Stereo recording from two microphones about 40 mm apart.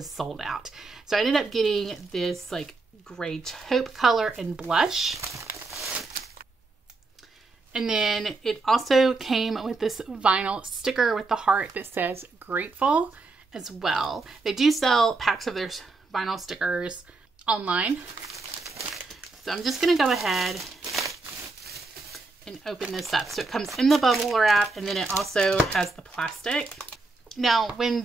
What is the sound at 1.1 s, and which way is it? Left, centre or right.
Speech, centre.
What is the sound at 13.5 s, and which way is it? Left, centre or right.
Speech, centre.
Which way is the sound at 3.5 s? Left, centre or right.
Centre.